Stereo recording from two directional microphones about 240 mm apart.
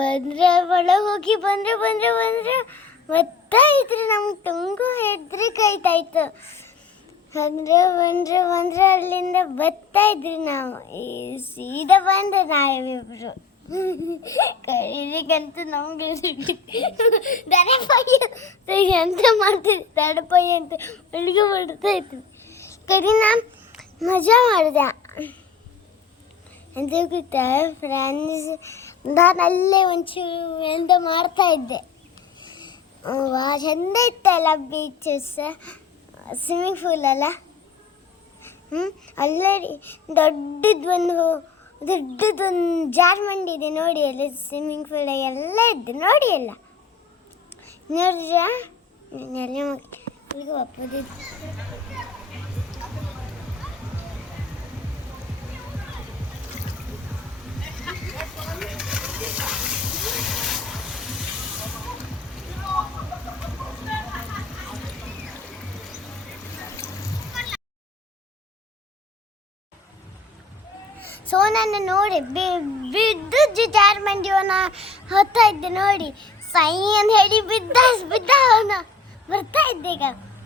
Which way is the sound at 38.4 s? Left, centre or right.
Centre.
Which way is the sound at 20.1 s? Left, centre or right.
Centre.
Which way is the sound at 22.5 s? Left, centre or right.
Centre.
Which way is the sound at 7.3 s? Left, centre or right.
Centre.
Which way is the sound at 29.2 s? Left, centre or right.
Centre.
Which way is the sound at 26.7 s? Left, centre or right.
Centre.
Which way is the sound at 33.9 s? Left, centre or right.
Centre.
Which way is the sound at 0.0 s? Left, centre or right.
Centre.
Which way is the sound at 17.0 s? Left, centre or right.
Left.